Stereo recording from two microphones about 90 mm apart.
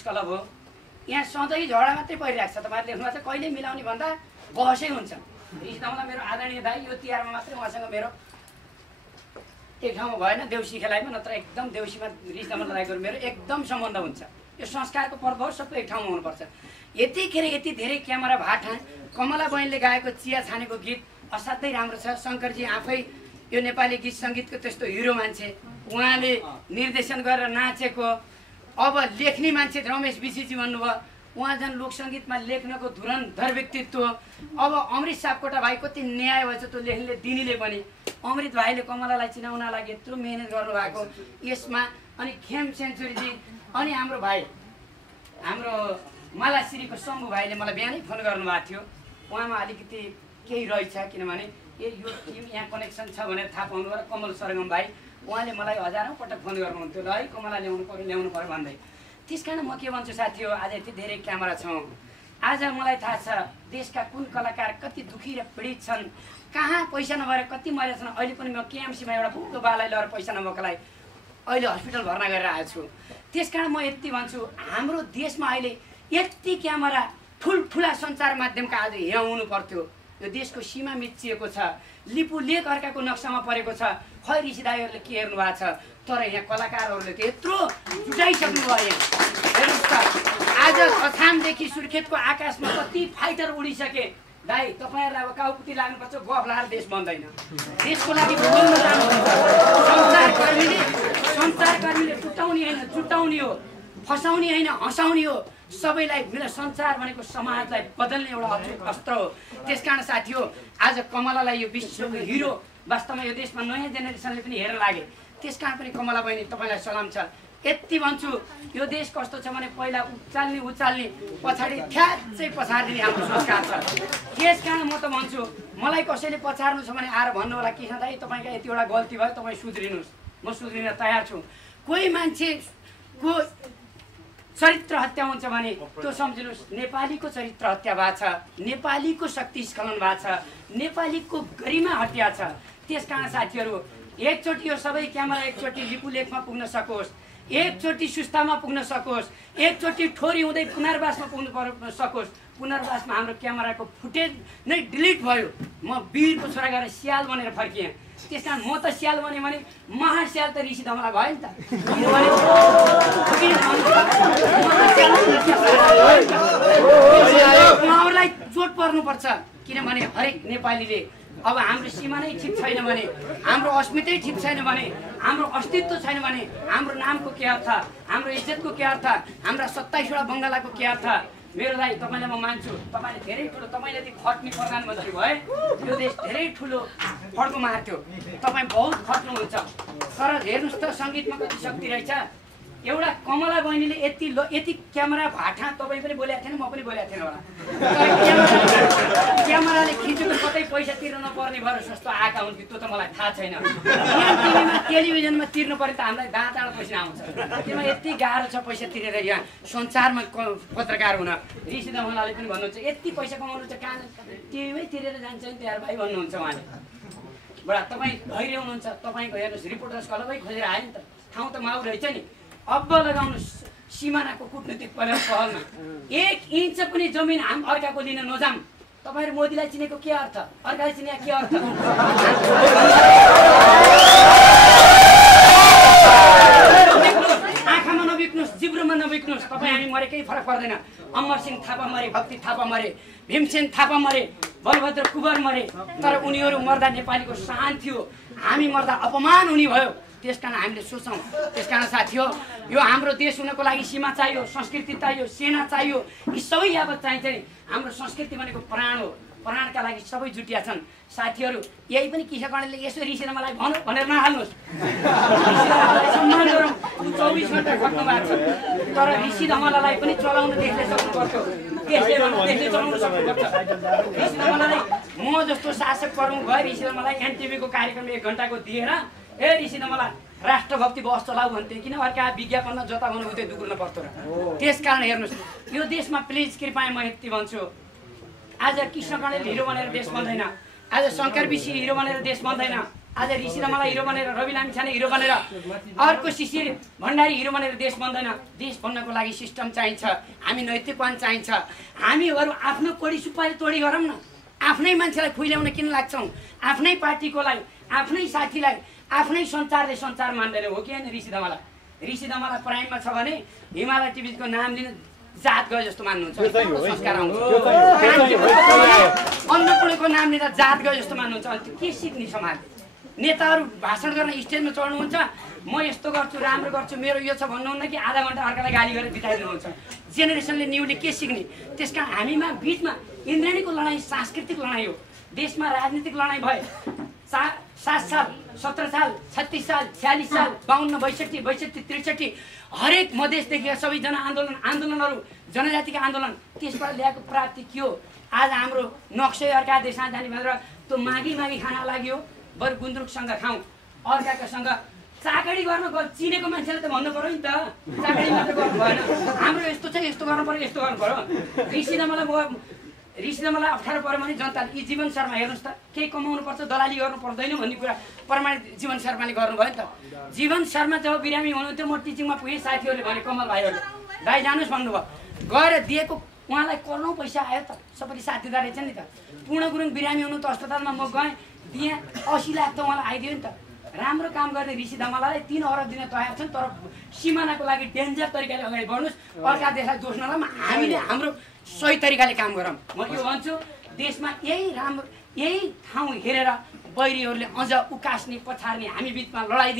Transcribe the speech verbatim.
तलब हो यहाँ सधैँ झगडा मात्रै परिरहेको छ तपाईँहरूले देख्नु चाहिँ कहिले मिलाउने भन्दा बहसै हुन्छ रिसाउँदा मेरो आदरणीय दाइ यो तिहारमा मात्रै उहाँसँग मेरो एक ठाउँमा भएन देउसी खेलाइमा नत्र एकदम देउसीमा रिसाउन लागेको मेरो एकदम सम्बन्ध हुन्छ यो संस्कारको पर्व हो सबै एक ठाउँमा हुनुपर्छ यतिखेर यति धेरै क्यामेरा भाटा कमला बहिनीले गाएको चिया छानेको गीत असाध्यै राम्रो छ शङ्करजी आफै यो नेपाली गीत सङ्गीतको त्यस्तो हिरो मान्छे उहाँले निर्देशन गरेर नाचेको अब लेख्ने मान्छे रमेश विशीजी भन्नुभयो उहाँ झन् लोकसङ्गीतमा लेख्नको धुरन्धर व्यक्तित्व अब अमृत सापकोटा भाइ कति न्याय भएछ त्यो लेख्नेले दिनीले पनि अमृत भाइले कमलालाई चिनाउन लागि यत्रो मेहनत गर्नुभएको यसमा अनि खेम सेन्चुरीजी अनि हाम्रो भाइ हाम्रो मालाश्रीको शम्भु भाइले मलाई बिहानै फोन गर्नुभएको थियो उहाँमा अलिकति केही रहेछ किनभने ए यो टिम यहाँ कनेक्सन छ भनेर थाहा पाउनु भयो कमल सरगम भाइ उहाँले मलाई हजारौँ पटक फोन गर्नुहुन्थ्यो ल है कमला ल्याउनु पऱ्यो ल्याउनु पऱ्यो भन्दै त्यस कारण म के भन्छु साथी हो आज यति धेरै क्यामेरा छौँ आज मलाई थाहा छ देशका कुन कलाकार कति दुखी र पीडित छन् कहाँ पैसा नभएर कति मरेका छन् अहिले पनि म केएमसीमा एउटा बुढो बालाई लगेर पैसा नभएकोलाई अहिले हस्पिटल भर्ना गरेर आएको छु त्यस कारण म यति भन्छु हाम्रो देशमा अहिले यति क्यामेरा ठुल्ठुला सञ्चार माध्यमका आज यहाँ हुनु पर्थ्यो यो देशको सीमा मिचिएको छ लिपु लेख अर्काको नक्सामा परेको छ खै ऋषिदाईहरूले के हेर्नु भएको छ तर यहाँ कलाकारहरूले त यत्रो जुटाइसक्नु भयो हेर्नुहोस् त आज अछामदेखि सुर्खेतको आकाशमा कति फाइटर उडिसके दाइ तपाईँहरूलाई अब काउकुती लाग्नुपर्छ गफ लाएर देश बन्दैन देशको लागि बोल्न जानुपर्छ सञ्चारकर्मीले सञ्चारकर्मीले टुटाउने होइन जुटाउने हो फसाउने होइन हँसाउने हो सबैलाई मिलेर सञ्चार भनेको समाजलाई बदल्ने एउटा अचूक अस्त्र हो त्यसकारण साथी हो आज कमलालाई यो विश्वको हिरो वास्तवमा यो देशमा नयाँ जेनेरेसनले पनि हेर्न लागे त्यसकारण पनि कमला बहिनी तपाईँलाई सलाम छ यति भन्छु यो देश कस्तो छ भने पहिला उचाल्ने उचाल्ने पछाडि ठ्याच्चै पछाडिदिने हाम्रो संस्कार छ त्यसकारण म त भन्छु मलाई कसैले पछाड्नु छ भने आएर भन्नु होला किन दाइ तपाईँका यतिवटा गल्ती भयो तपाईँ सुध्रिनुहोस् म सुध्रिन तयार छु कोही मान्छेको चरित्र हत्या हुन्छ भने त्यो सम्झिनुहोस् नेपालीको चरित्र हत्या भएको छ नेपालीको शक्ति स्खलन भएको छ नेपालीको गरिमा हत्या छ त्यसकारण साथीहरू एकचोटि यो सबै क्यामेरा एकचोटि लिपु लेखमा पुग्न सकोस् एकचोटि सुस्तामा पुग्न सकोस् एकचोटि ठोरी हुँदै पुनर्वासमा पुग्नु सकोस् पुनर्वासमा हाम्रो क्यामेराको फुटेज नै डिलिट भयो म वीरको छोरा गएर स्याल बनेर फर्किएँ त्यस कारण म त स्याल बने भने महास्याल त ऋषि धमला भयो नि त उहाँहरूलाई चोट पर्नुपर्छ किनभने हरेक नेपालीले अब हाम्रो सीमा नै ठिक छैन भने हाम्रो अस्मितै ठिक छैन भने हाम्रो अस्तित्व छैन भने हाम्रो नामको के अर्थ हाम्रो इज्जतको के अर्थ हाम्रा सत्ताइसवटा बङ्गालाको के अर्थ मेरो दाइ तपाईँलाई म मान्छु तपाईँले धेरै ठुलो तपाईँले यदि खट्ने प्रधानमन्त्री भए यो देश धेरै ठुलो फड्को मार्थ्यो तपाईँ बहुत खट्नुहुन्छ तर हेर्नुहोस् त सङ्गीतमा कति शक्ति रहेछ एउटा कमला बहिनीले यति यति क्यामेरा भाटा तपाईँ पनि बोलेको थिएन म पनि बोलेको थिएन होला क्यामेराले खिचेको कतै पैसा तिर्न नपर्ने भएर जस्तो आएका हुन् कि त्यो त मलाई थाहा छैन टेलिभिजनमा तिर्नु पर्यो त हामीलाई दाँत दाँडा पैसा आउँछ त्यसमा यति गाह्रो छ पैसा तिरेर यहाँ संसारमा पत्रकार हुन ऋषि दमलाले पनि भन्नुहुन्छ यति पैसा कमाउनु चाहिँ कहाँ टिभीमै तिरेर जान्छ नि त्यहाँ भाइ भन्नुहुन्छ उहाँले बडा तपाईँ धैर्य हुनुहुन्छ तपाईँको हेर्नुहोस् रिपोर्टर्स कलबै खोजेर आयो नि त ठाउँ त माउ रहेछ नि अब लगाउनुहोस् सिमानाको कुटनीतिक पहलमा एक इन्च पनि जमिन हाम अर्काको लिन नजाम तपाईहरु मोदीलाई चिनेको के अर्थ अर्कालाई चिने के अर्थ आँखामा नबिक्नुस् जिब्रोमा नबिक्नुस् तपाई हामी मरे केही फरक पर्दैन अमर सिंह थापा मरे भक्ति थापा मरे भीमसेन थापा मरे बलभद्र कुबर मरे तर उनीहरु मर्दा नेपालीको शान थियो हामी मर्दा अपमान हुने भयो त्यसकारण हामीले सोचौं त्यसकारण साथी हो यो हाम्रो देश हुनको लागि सीमा चाहियो संस्कृति चाहियो सेना चाहियो यी सबै यावत चाहिन्छ नि हाम्रो संस्कृति भनेको प्राण हो प्राणका लागि सबै जुटिया छन् साथीहरु यही पनि किसानले यसो रिसेर मलाई भन्नु भनेर नहाल्नुस् सम्मान गरौँ चौबीस घण्टा खट्नु भएको छ तर ऋषि धमलालाई पनि चलाउन देशले सक्नुपर्छ देशले देशले चलाउन सक्नुपर्छ ऋषि धमलालाई म जस्तो शासक प्रमुख भए ऋषि धमलालाई एनटिभी को कार्यक्रम एक घण्टाको दिएर ए ऋषि धमला राष्ट्रभक्ति बस चलाऊ भन्थे किन अर्का विज्ञापनमा जता भन्नु उतै दुग्न पर्छ र त्यसकारण हेर्नुस् यो देशमा प्लिज कृपया म यति भन्छु आज कृष्णकर्णले हिरो बनेर देश बन्दैन आज शंकर विशी हिरो बनेर देश बन्दैन आज ऋषि धमला हिरो बनेर रवि लामिछाने हिरो बनेर अर्को शिशिर भण्डारी हिरो बनेर देश बन्दैन देश बन्नको लागि सिस्टम चाहिन्छ हामी नैतिकवान चाहिन्छ हामीहरु आफ्नो कोडी सुपारी तोडी गरौँ न आफ्नै मान्छेलाई खुइल्याउन किन लाग्छौं आफ्नै पार्टीकोलाई आफ्नै साथीलाई आफ्नै संचारले संचार मान्दैन हो कि हैन ऋषि धमला ऋषि धमला प्राइममा छ भने हिमालय टिभीको नाम लिन जात गए जस्तो मान्नुहुन्छ संस्कार आउँछ अन्नपूर्णको नाम लिँदा जात गए जस्तो मान्नुहुन्छ अनि के सिक्ने समाजले नेताहरू भाषण गर्न स्टेजमा चढ्नुहुन्छ म यस्तो गर्छु राम्रो गर्छु मेरो यो छ भन्नुहुन्न कि आधा घण्टा अर्कालाई गाली गरेर बिताइदिनुहुन्छ जेनेरेसनले न्यूले के सिक्ने त्यसकारण हामीमा बीचमा इन्द्रेणीको लडाई सांस्कृतिक लडाई हो देशमा राजनीतिक लडाई भए सात साल सत्र साल छत्तीस साल छयालीस साल बाउन्न बैसठी बैसठी त्रिसठी हरेक मधेसदेखि सबै जन आन्दोलन आन्दोलनहरू जनजातिका आन्दोलन त्यसबाट ल्याएको प्राप्ति के हो आज हाम्रो नक्सै अर्का देशमा जाने भनेर त्यो मागी मागी खाना लाग्यो बरु गुन्द्रुकसँग खाउँ अर्कासँग चाकडी गर्न चिनेको मान्छेले त भन्नु पर्यो नि त चाकडी मात्र गर्नु भएन हाम्रो यस्तो छ यस्तो गर्नु पर्यो यस्तो गर्नु पर्यो ऋषि धमला ऋषि धमला अप्ठ्यारो पर्यो भने जनताले यी जीवन शर्मा हेर्नुहोस् त केही कमाउनु पर्छ दलाली गर्नु पर्दैन भन्ने कुरा प्रमाणित जीवन शर्माले गर्नुभयो नि त जीवन शर्मा जब बिरामी हुनुहुन्थ्यो म टिचिङमा पुगेँ साथीहरूले भने कमल भाइहरूले भाइ जानुहोस् भन्नुभयो गएर दिएको उहाँलाई करोडौँ पैसा आयो त सबैले साथीदार रहेछ नि त पूर्ण गुरुङ बिरामी हुनु त अस्पतालमा म गएँ दिएँ असी लाख त उहाँलाई आइदियो नि त राम्रो काम गर्ने ऋषि धमलालाई तीन अरब दिन तयार छन् तर सिमानाको लागि डेन्जर तरिकाले अगाडि बढ्नुहोस् अर्का देशलाई दोष नलाम हामीले हाम्रो सही तरिकाले काम गरौँ म यो भन्छु देशमा यही राम्रो यही ठाउँ हेरेर बैरीहरूले अझ उकास्ने पछार्ने हामी बीचमा लडाई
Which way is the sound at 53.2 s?
Centre (ahead or behind).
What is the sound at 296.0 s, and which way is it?
A man's voice, centre (ahead or behind).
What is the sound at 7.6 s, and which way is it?
A woman's voice, centre (ahead or behind).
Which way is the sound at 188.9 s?
15° right (ahead or behind).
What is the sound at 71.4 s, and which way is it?
Speech, centre (ahead or behind).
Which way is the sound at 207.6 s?
Centre (ahead or behind).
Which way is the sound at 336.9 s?
15° left (ahead or behind).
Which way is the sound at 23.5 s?
Centre (ahead or behind).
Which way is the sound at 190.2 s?
Centre (ahead or behind).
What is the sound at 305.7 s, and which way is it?
A woman's voice, centre (ahead or behind).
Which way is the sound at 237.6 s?
Centre (ahead or behind).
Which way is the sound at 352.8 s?
Centre (ahead or behind).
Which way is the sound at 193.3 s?
Centre (ahead or behind).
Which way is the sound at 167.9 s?
Centre (ahead or behind).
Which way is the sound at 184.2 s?
5° right (ahead or behind).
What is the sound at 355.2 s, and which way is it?
Speech, 5° left (ahead or behind).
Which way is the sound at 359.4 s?
5° left (ahead or behind).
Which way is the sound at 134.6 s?
Centre (ahead or behind).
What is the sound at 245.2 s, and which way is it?
A woman's voice, centre (ahead or behind).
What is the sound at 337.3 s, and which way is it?
A woman's voice, centre (ahead or behind).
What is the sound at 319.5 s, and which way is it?
A woman's voice, centre (ahead or behind).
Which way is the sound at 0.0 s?
5° left (ahead or behind).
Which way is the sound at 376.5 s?
5° left (ahead or behind).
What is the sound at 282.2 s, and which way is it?
A man's voice, centre (ahead or behind).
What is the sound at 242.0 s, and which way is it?
A woman's voice, centre (ahead or behind).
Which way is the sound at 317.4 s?
60° left (ahead or behind).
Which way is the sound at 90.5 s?
5° right (ahead or behind).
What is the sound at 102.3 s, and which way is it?
A woman's voice, centre (ahead or behind).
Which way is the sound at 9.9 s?
5° right (ahead or behind).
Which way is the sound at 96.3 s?
5° left (ahead or behind).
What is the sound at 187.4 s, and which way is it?
Speech, 10° left (ahead or behind).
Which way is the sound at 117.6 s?
Centre (ahead or behind).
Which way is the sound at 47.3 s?
Centre (ahead or behind).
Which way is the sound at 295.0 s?
15° right (ahead or behind).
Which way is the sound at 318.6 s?
40° left (ahead or behind).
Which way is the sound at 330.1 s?
5° right (ahead or behind).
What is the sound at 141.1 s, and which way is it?
A woman's voice, 5° left (ahead or behind).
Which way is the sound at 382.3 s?
Centre (ahead or behind).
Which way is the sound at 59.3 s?
Centre (ahead or behind).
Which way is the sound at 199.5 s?
Centre (ahead or behind).